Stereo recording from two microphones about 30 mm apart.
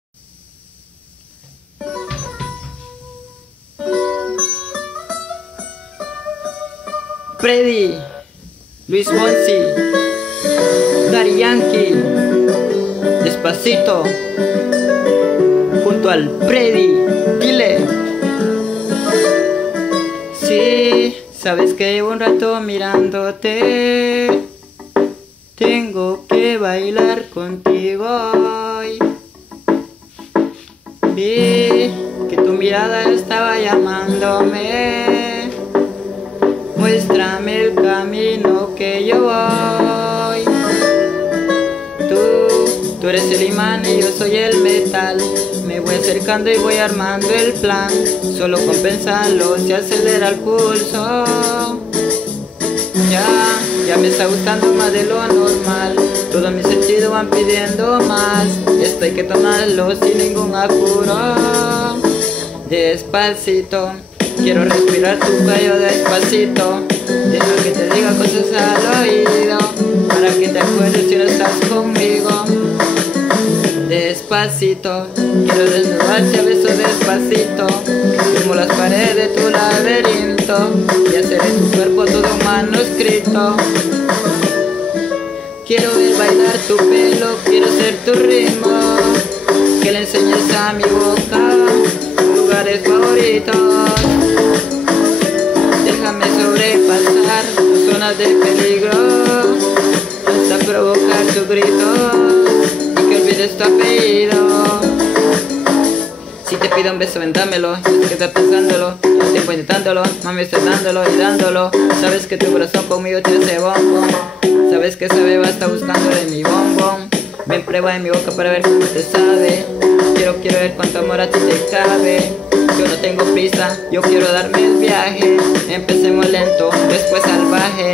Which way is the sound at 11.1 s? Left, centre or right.
Left.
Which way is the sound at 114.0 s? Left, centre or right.
Left.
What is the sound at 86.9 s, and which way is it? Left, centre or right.
Music, centre.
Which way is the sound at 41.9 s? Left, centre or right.
Left.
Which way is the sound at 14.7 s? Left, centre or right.
Left.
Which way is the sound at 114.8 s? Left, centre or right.
Centre.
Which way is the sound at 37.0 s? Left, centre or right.
Centre.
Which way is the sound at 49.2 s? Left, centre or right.
Left.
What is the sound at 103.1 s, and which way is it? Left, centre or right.
Music, centre.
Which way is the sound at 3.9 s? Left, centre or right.
Left.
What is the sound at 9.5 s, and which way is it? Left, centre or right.
Music, left.